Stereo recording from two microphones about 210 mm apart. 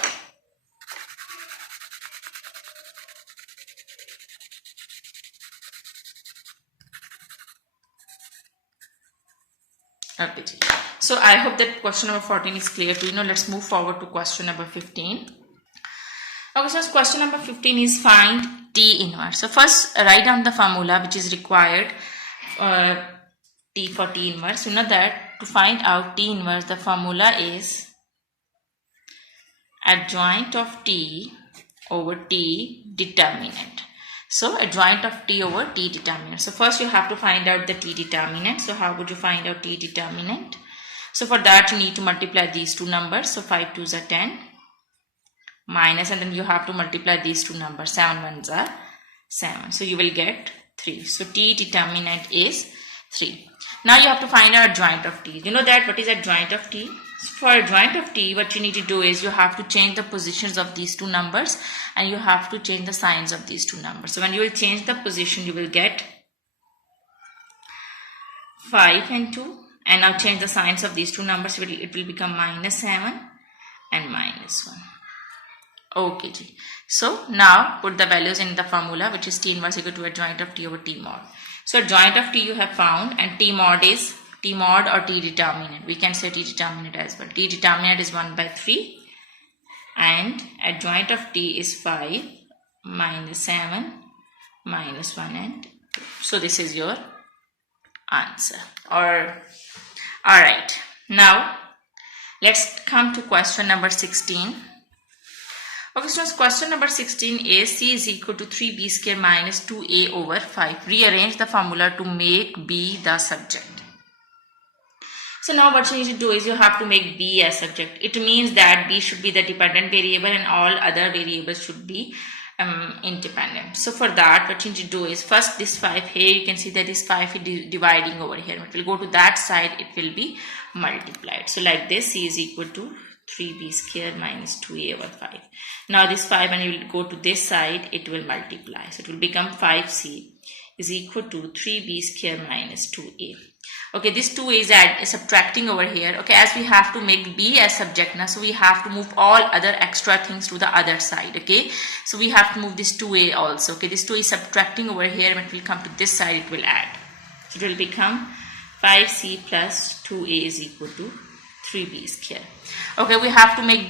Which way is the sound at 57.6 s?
35° right (ahead or behind).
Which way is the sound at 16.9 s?
40° left (ahead or behind).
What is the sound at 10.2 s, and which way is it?
A woman's voice, 20° right (ahead or behind).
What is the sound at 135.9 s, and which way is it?
A woman's voice, 35° right (ahead or behind).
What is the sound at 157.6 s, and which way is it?
Speech, 35° right (ahead or behind).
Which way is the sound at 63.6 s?
25° right (ahead or behind).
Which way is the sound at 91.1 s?
45° left (ahead or behind).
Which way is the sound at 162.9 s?
20° right (ahead or behind).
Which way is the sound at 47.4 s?
25° right (ahead or behind).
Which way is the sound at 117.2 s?
30° right (ahead or behind).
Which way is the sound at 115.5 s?
35° right (ahead or behind).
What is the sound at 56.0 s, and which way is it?
Speech, 35° right (ahead or behind).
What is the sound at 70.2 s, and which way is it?
A woman's voice, 35° right (ahead or behind).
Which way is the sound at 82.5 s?
30° right (ahead or behind).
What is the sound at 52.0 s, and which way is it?
Speech, 25° right (ahead or behind).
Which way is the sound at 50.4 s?
15° left (ahead or behind).